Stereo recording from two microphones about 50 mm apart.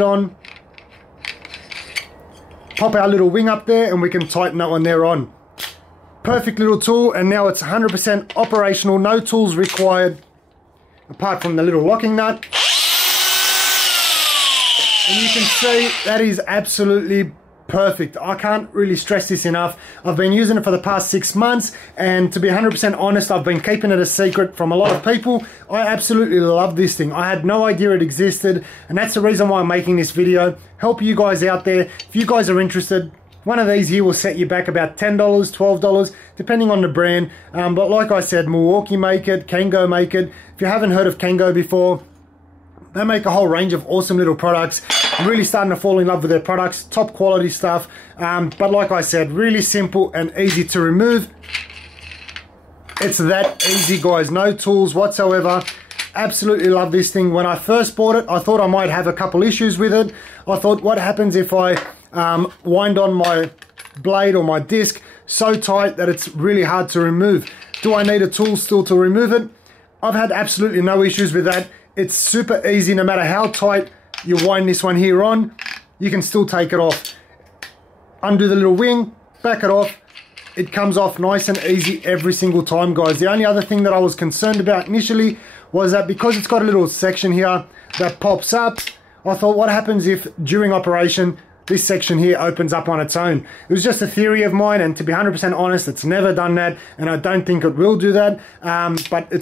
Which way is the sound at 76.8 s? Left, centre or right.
Centre.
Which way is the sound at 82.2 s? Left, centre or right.
Left.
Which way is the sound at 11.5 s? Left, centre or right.
Left.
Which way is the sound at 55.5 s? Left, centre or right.
Centre.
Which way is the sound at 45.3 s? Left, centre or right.
Left.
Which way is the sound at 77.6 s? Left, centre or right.
Centre.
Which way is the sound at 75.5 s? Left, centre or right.
Centre.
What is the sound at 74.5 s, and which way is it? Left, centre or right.
Speech, left.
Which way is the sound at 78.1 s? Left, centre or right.
Left.